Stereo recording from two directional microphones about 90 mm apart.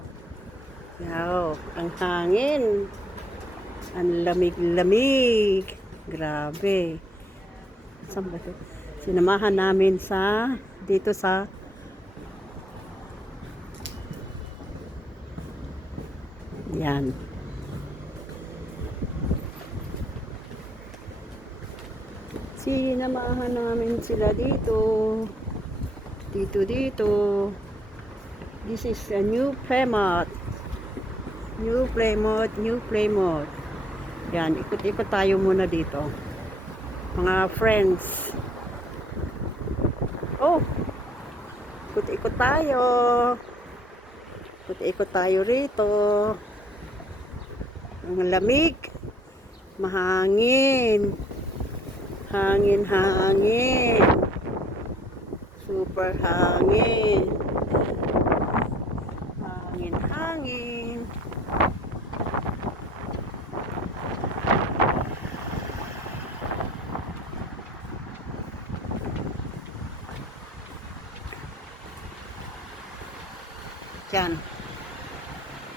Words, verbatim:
Wow, ang hangin. Ang lamig-lamig. Grabe. Saan ba ito? Sinamahan namin sa dito sa yan. Sinamahan namin sila dito. Dito dito. This is a new Plymouth. New Plymouth, New Plymouth. Yan, ikot-ikot tayo muna dito. Mga friends. Oh, ikot-ikot tayo. Ikot-ikot tayo rito. Ang lamig. Mahangin. Hangin, hangin. Super hangin. Hangin, hangin. Yan.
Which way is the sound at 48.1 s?
35° left (ahead or behind).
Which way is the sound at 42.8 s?
35° left (ahead or behind).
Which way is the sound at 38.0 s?
20° left (ahead or behind).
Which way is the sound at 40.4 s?
20° left (ahead or behind).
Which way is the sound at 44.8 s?
45° left (ahead or behind).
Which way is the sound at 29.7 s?
15° left (ahead or behind).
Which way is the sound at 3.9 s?
20° left (ahead or behind).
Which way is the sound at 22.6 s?
35° left (ahead or behind).